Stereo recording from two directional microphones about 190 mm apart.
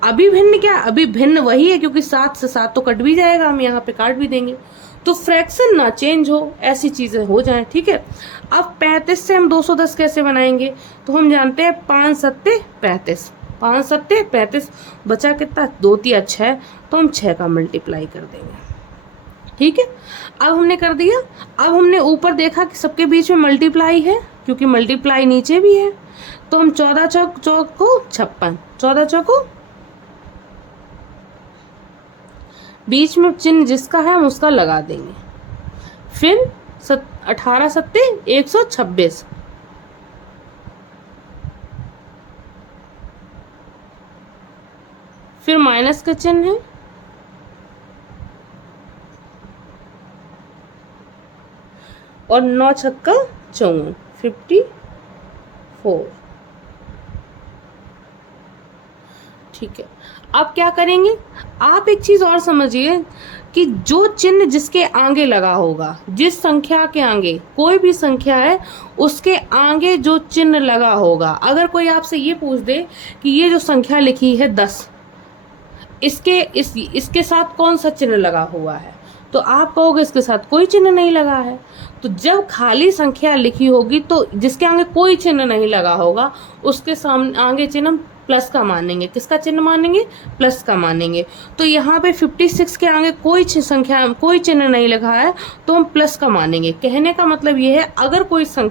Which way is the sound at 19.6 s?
45° right (ahead or behind).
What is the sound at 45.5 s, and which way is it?
Speech, 35° right (ahead or behind).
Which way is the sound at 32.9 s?
30° right (ahead or behind).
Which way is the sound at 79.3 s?
40° right (ahead or behind).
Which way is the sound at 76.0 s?
40° right (ahead or behind).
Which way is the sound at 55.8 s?
40° right (ahead or behind).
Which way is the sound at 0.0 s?
55° right (ahead or behind).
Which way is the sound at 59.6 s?
35° right (ahead or behind).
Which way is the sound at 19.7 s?
45° right (ahead or behind).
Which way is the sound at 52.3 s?
40° right (ahead or behind).